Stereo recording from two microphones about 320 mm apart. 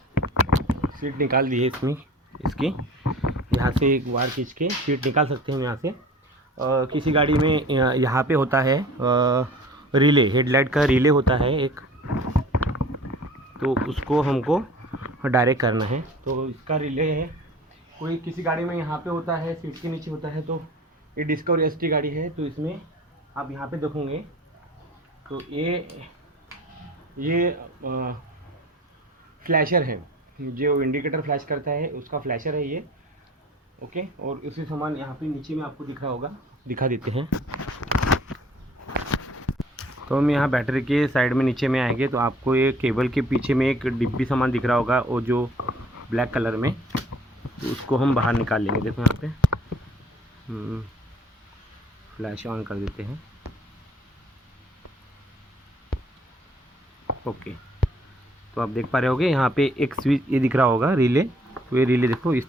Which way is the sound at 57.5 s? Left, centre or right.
Centre.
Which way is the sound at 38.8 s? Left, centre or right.
Left.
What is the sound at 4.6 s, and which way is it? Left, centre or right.
Speech, right.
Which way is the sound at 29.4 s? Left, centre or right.
Right.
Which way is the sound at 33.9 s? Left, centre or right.
Right.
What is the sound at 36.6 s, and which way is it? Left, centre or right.
Speech, right.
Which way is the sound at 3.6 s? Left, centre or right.
Centre.